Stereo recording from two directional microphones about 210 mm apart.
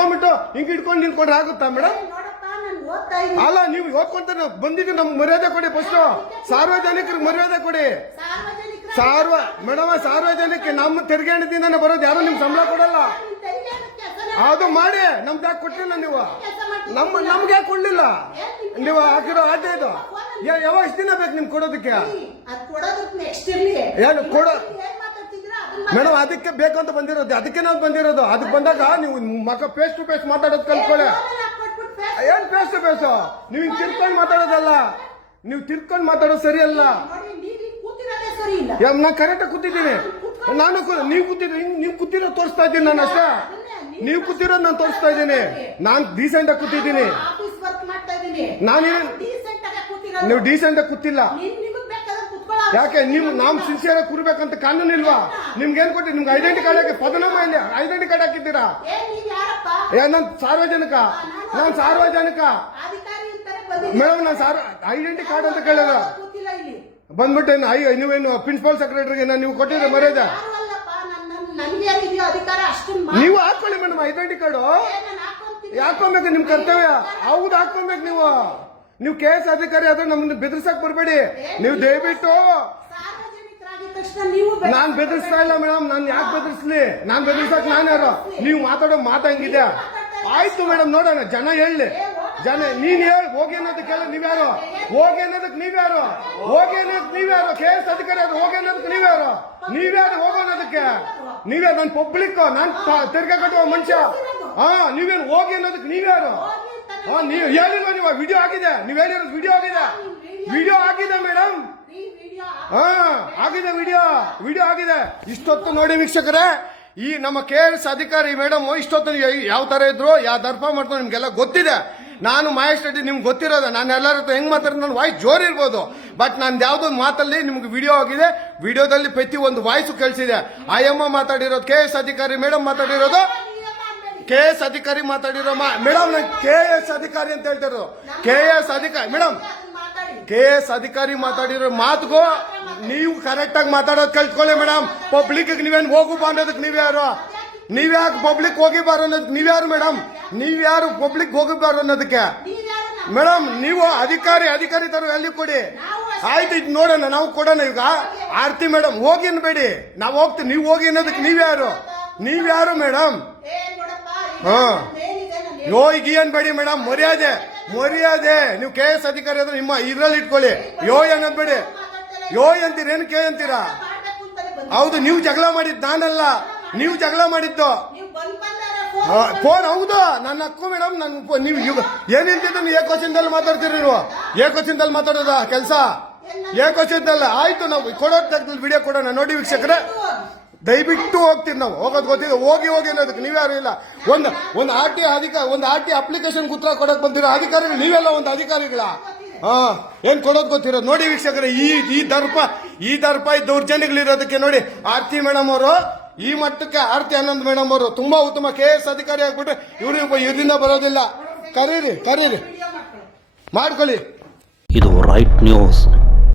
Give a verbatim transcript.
ಹಿಂಗ ಇಟ್ಕೊಂಡು ನಿಲ್ಕೊಂಡ್ರೆ ಆಗುತ್ತಾ ಮೇಡಮ್? ಅಲ್ಲ, ನೀವು ಓದ್ಕೊಂತ ಬಂದಿದ್ದು ನಮ್ಗೆ ಮರ್ಯಾದೆ ಕೊಡಿ. ಫಸ್ಟ್ ಸಾರ್ವಜನಿಕರಿಗೆ ಮರ್ಯಾದೆ ಕೊಡಿ. ಸಾರ್ವ ಮೇಡಮ್ ಸಾರ್ವಜನಿಕ ನಮ್ಮ ತೆರಿಗೆ ಹಣದಿಂದಾನೆ ಬರೋದು, ಯಾರು ನಿಮ್ಗೆ ಸಂಬಳ ಕೊಡಲ್ಲ. ಅದು ಮಾಡಿ ನಮ್ದು ಯಾಕೆ ಕೊಟ್ಟಿಲ್ಲ ನೀವು? ನಮ್ಮ ನಮ್ಗೆ ಯಾಕೆ ಕೊಡ್ಲಿಲ್ಲ ನೀವು ಹಾಕಿರೋ ಆಟ? ಇದು ಯಾವಾಗ ಎಷ್ಟು ದಿನ ಬೇಕು ನಿಮ್ಗೆ ಕೊಡೋದಕ್ಕೆ? ಏನು ಕೊಡೋ ಮೇಡಮ್? ಅದಕ್ಕೆ ಬೇಕಂತ ಬಂದಿರೋದು, ಅದಕ್ಕೆ ನಾವು ಬಂದಿರೋದು. ಅದಕ್ಕೆ ಬಂದಾಗ ನೀವು ಮಕ್ಕ ಫೇಸ್ ಟು ಫೇಸ್ ಮಾತಾಡೋದು ಕಲ್ತ್ಕೊಳ್ಳಿ. ಏನ್ ಫೇಸ್ ಟು ಫೇಸ್? ನೀವು ತಿರ್ಕೊಂಡು ಮಾತಾಡೋದಲ್ಲ, ನೀವು ತಿರ್ಕೊಂಡು ಮಾತಾಡೋದು ಸರಿ ಅಲ್ಲ. ನಾ ಕರೆಕ್ಟ್ ಕೂತಿದ್ದೀನಿ ನಾನು. ನೀವು ಕೂತಿರೋ ನೀವು ಕೂತಿರೋ ತೋರಿಸ್ತಾ ಇದ್ದೀನಿ ನಾನು ಅಷ್ಟೇ. ನೀವು ಕೂತಿರೋದು ನಾನು ತೋರಿಸ್ತಾ ಇದ್ದೀನಿ. ನಾನ್ ಡೀಸೆಂಟ್ ಆಗಿ ಕೂತಿದ್ದೀನಿ. ನಾನು ನೀವು ಡೀಸೆಂಟ್ ಆಗಿ ಕೂತಿಲ್ಲ. ಯಾಕೆ ನೀವು ನಾವು ಸಿನ್ಸಿಯರ್ ಆಗಿ ಕೂರ್ಬೇಕಂತ ಕಾನೂನು ಇಲ್ವಾ? ನಿಮ್ಗೆ ಏನ್ ಕೊಟ್ಟಿ? ನಿಮ್ಗೆ ಐಡೆಂಟಿ ಕಾರ್ಡ್ ಹಾಕಿ ಪದನಾಮ ಇಲ್ಲಿ ಐಡೆಂಟಿ ಕಾರ್ಡ್ ಹಾಕಿದ್ದೀರಾ? ಏ ನಾನು ಸಾರ್ವಜನಿಕ, ನಾನು ಸಾರ್ವಜನಿಕ ಮೇಡಮ್. ನಾನು ಸಾರ್ ಐಡೆಂಟಿ ಕಾರ್ಡ್ ಅಂತ ಕೇಳಿದ ಬಂದ್ಬಿಟ್ಟು ನೀವೇನು ಪ್ರಿನ್ಸಿಪಲ್ ಸೆಕ್ರೆಟರಿಗೆ ನೀವು ಕೊಟ್ಟಿದ್ರೆ ಮರ್ಯಾದೆ? ನೀವು ಹಾಕೊಳ್ಳಿ ಮೇಡಮ್ ಐಡೆಂಟಿ ಕಾರ್ಡ್. ಹಾಕೊಬೇಕು, ನಿಮ್ ಕರ್ತವ್ಯ. ಹೌದು ಹಾಕೊಬೇಕು. ನೀವು ನೀವು ಕೆ ಎಸ್ ಅಧಿಕಾರಿ ಆದ್ರೆ ನಮ್ಮನ್ನ ಬೆದರ್ಸಕ್ ಬರ್ಬೇಡಿ. ನೀವು ದಯವಿಟ್ಟು ನಾನ್ ಬೆದರ್ಸ್ತಾ ಇಲ್ಲ ಮೇಡಮ್. ನಾನ್ ಯಾಕೆ ಬೆದರ್ಸ್ಲಿ? ನಾನ್ ಬೆದರ್ಸಕ್ ನಾನು ಯಾರು? ನೀವು ಮಾತಾಡೋ ಮಾತಂಗಿದೆ. ಆಯ್ತು ಮೇಡಮ್, ನೋಡೋಣ. ಜನ ಹೇಳಿ, ಜನ ನೀನ್ ಹೇಳಿ ಹೋಗಿ ಅನ್ನೋದಕ್ಕೆ ಕೇಳ. ನೀವ್ಯಾರು ಹೋಗಿ ಅನ್ನೋದಕ್ಕೆ? ನೀವ್ಯಾರು ಹೋಗಿ ಅನ್ನೋದಕ್ಕೆ? ನೀವ್ಯಾರು ಕೆ ಎಸ್ ಅಧಿಕಾರಿ ಆದ್ರೆ ಹೋಗಿ ಅನ್ನೋದಕ್ಕೆ? ನೀವ್ಯಾರು ನೀವ್ಯಾರು ಹೋಗೋಣದಕ್ಕೆ? ನೀವ್ಯಾರು? ನಾನು ಪಬ್ಲಿಕ್, ನಾನ್ ತೆರಿಗೆ ಕಟ್ಟುವ ಮನುಷ್ಯ. ಹಾ, ನೀವೇನು ಹೋಗಿ ಅನ್ನೋದಕ್ಕೆ? ನೀವ್ಯಾರು? ನೀವು ಹೇಳಿಲ್ವ? ನೀವು ವಿಡಿಯೋ ಆಗಿದೆ. ನೀವ್ ಹೇಳಿರೋದು ವಿಡಿಯೋ ಆಗಿದೆ. ವಿಡಿಯೋ ಆಗಿದೆ ಮೇಡಮ್. ಹಾ ಆಗಿದೆ, ವಿಡಿಯೋ ವಿಡಿಯೋ ಆಗಿದೆ. ಇಷ್ಟೊತ್ತು ನೋಡಿ ವೀಕ್ಷಕರೇ, ಈ ನಮ್ಮ ಕೆ ಎಸ್ ಅಧಿಕಾರಿ ಮೇಡಮ್ ಇಷ್ಟೊತ್ತು ಯಾವ ತರ ಇದ್ರು, ಯಾವ ದರ್ಪ ಮಾಡ್ತಾರೆ ನಿಮ್ಗೆಲ್ಲ ಗೊತ್ತಿದೆ. ನಾನು ಮಹೇಶ್ ರೆಡ್ಡಿ ನಿಮ್ಗೆ ಗೊತ್ತಿರೋದು. ನಾನು ಎಲ್ಲರ ಹತ್ರ ಹೆಂಗ್ ಮಾತಾಡ್ತೀನಿ, ನನ್ನ ವಾಯ್ಸ್ ಜೋರ್ ಇರ್ಬೋದು, ಬಟ್ ನಾನು ಯಾವ್ದೋ ಮಾತಲ್ಲಿ ನಿಮ್ಗೆ ವಿಡಿಯೋ ಆಗಿದೆ. ವಿಡಿಯೋದಲ್ಲಿ ಪ್ರತಿ ಒಂದು ವಾಯ್ಸು ಕೇಳಿಸಿದೆ. ಆಯಮ್ಮ ಮಾತಾಡಿರೋದು, ಕೆ ಎಸ್ ಅಧಿಕಾರಿ ಮೇಡಮ್ ಮಾತಾಡಿರೋದು, ಕೆ ಎಸ್ ಅಧಿಕಾರಿ ಮಾತಾಡಿರೋ ಮೇಡಮ್. ನಾನು ಕೆ ಎಸ್ ಅಧಿಕಾರಿ ಅಂತ ಹೇಳ್ತಿರೋದು. ಕೆ ಎಸ್ ಅಧಿಕಾರಿ ಮೇಡಮ್, ಕೆ ಎಸ್ ಅಧಿಕಾರಿ ಮಾತಾಡಿರೋ ಮಾತುಗೂ ನೀವು ಕರೆಕ್ಟ್ ಆಗಿ ಮಾತಾಡೋದು ಕಲ್ತ್ಕೊಳ್ಳಿ ಮೇಡಮ್. ಪಬ್ಲಿಕ್ ನೀವೇನು ಹೋಗು ಬಾ ಅನ್ನೋದಕ್ಕೆ ನೀವ್ಯಾರು? ನೀವ್ಯಾಕೆ ಪಬ್ಲಿಕ್ ಹೋಗಿ ಬಾರ ಅನ್ನೋದಕ್ಕೆ ನೀವ್ಯಾರು ಮೇಡಮ್? ನೀವ್ಯಾರು ಪಬ್ಲಿಕ್ ಹೋಗಿ ಬಾರ ಅನ್ನೋದಕ್ಕೆ ಮೇಡಮ್? ನೀವು ಅಧಿಕಾರಿ ಅಧಿಕಾರಿ ತರ ವ್ಯಾಲ್ಯೂ ಕೊಡಿ. ಆಯ್ತು, ಇದು ನೋಡೋಣ, ನಾವು ಕೊಡೋಣ. ಈಗ ಆರ್ತಿ ಮೇಡಮ್ ಹೋಗಿ ಅನ್ಬೇಡಿ, ನಾವು ಹೋಗ್ತೀವಿ. ನೀವು ಹೋಗಿ ಅನ್ನೋದಕ್ಕೆ ನೀವ್ಯಾರು? ನೀವ್ಯಾರು ಮೇಡಮ್? ಹಾ ಯೋಗಿ ಅನ್ಬೇಡಿ ಮೇಡಮ್. ಮರ್ಯಾದೆ ಮರ್ಯಾದೆ. ನೀವು ಕೆ ಎಸ್ ಅಧಿಕಾರಿ ಆದ್ರೆ ನಿಮ್ಮ ಇದ್ರಲ್ಲಿ ಇಟ್ಕೊಳ್ಳಿ. ಯೋ ಅನ್ನೋದ್ಬೇಡಿ. ಯೋ ಅಂತೀರ ಏನು ಕೆ ಅಂತೀರಾ? ಹೌದು, ನೀವು ಜಗಳ ಮಾಡಿದ್ದು ನಾನಲ್ಲ, ನೀವು ಜಗಳ ಮಾಡಿದ್ದು ಫೋನ್. ಹೌದು, ನನ್ನ ಹಕ್ಕು ಮೇಡಮ್. ನನ್ ನೀವು ಏನ್ ಹೇಳ್ತಿದ್ರೆ ನೀವು ಏಕವಚನದಲ್ಲಿ ಮಾತಾಡ್ತೀರಿ. ನೀವು ಏಕವಚನದಲ್ಲಿ ಮಾತಾಡೋದ ಕೆಲಸ? ಏಕವಚನದಲ್ಲ. ಆಯ್ತು, ನಾವು ಕೊಡೋ ವಿಡಿಯೋ ಕೊಡೋಣ. ನೋಡಿ ವೀಕ್ಷಕರೇ, ದಯವಿಟ್ಟು ಹೋಗ್ತೀವಿ ನಾವು. ಹೋಗೋದು ಗೊತ್ತಿದೆ. ಹೋಗಿ ಹೋಗಿ ಅನ್ನೋದಕ್ಕೆ ನೀವ್ಯಾರು ಇಲ್ಲ. ಒಂದು ಒಂದು ಆರ್ ಟಿ ಅಧಿಕಾರಿ, ಒಂದು ಆರ್ ಟಿ ಅಪ್ಲಿಕೇಶನ್ ಉತ್ತರ ಕೊಡಕ್ ಬಂದಿರೋ ಅಧಿಕಾರಿಗಳು ನೀವೆಲ್ಲ ಒಂದು ಅಧಿಕಾರಿಗಳ? ಹಾ ಏನ್ ಕೊಡೋದು ಗೊತ್ತಿರೋದು? ನೋಡಿ ವೀಕ್ಷಕರೇ, ಈ ಈ ದರ್ಪ ಈ ದರ್ಪ ಈ ದೌರ್ಜನ್ಯಗಳಿರೋದಕ್ಕೆ ನೋಡಿ ಆರ್ತಿ ಮೇಡಮ್ ಅವರು ಈ ಮಟ್ಟಕ್ಕೆ, ಆರ್ತಿ ಆನಂದ್ ಮೇಡಮ್ ಅವರು ತುಂಬಾ ಉತ್ತಮ ಕೆ ಎಸ್ ಅಧಿಕಾರಿ ಆಗ್ಬಿಟ್ರೆ ಇವ್ರಿಗೆ ಇದರಿಂದ ಬರೋದಿಲ್ಲ. ಕರೀರಿ ಕರೀರಿ ಮಾಡ್ಕೊಳ್ಳಿ. ಇದು ರೈಟ್ ನ್ಯೂಸ್.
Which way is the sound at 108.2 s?
45° left (ahead or behind).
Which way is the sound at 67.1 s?
45° left (ahead or behind).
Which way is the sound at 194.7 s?
25° left (ahead or behind).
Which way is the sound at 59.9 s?
45° left (ahead or behind).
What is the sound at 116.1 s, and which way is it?
Speech, 20° left (ahead or behind).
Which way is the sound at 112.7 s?
45° left (ahead or behind).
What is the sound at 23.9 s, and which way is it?
A man's voice, 55° left (ahead or behind).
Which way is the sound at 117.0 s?
5° left (ahead or behind).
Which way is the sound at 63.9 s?
45° left (ahead or behind).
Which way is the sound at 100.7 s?
45° left (ahead or behind).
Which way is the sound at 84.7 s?
45° left (ahead or behind).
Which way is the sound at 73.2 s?
45° left (ahead or behind).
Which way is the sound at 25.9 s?
55° left (ahead or behind).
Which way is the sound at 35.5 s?
45° left (ahead or behind).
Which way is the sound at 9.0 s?
50° left (ahead or behind).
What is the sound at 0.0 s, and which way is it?
A man's voice, 40° left (ahead or behind).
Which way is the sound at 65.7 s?
45° left (ahead or behind).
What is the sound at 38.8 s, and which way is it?
A man's voice, 45° left (ahead or behind).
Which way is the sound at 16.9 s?
50° left (ahead or behind).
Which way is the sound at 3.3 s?
50° left (ahead or behind).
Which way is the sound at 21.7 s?
55° left (ahead or behind).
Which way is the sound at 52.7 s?
45° left (ahead or behind).